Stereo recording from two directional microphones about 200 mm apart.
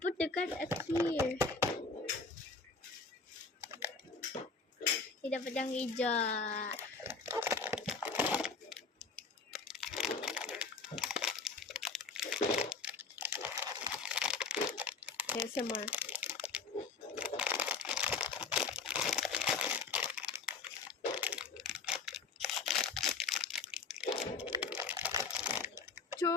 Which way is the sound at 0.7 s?
10° right (ahead or behind).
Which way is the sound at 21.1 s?
5° right (ahead or behind).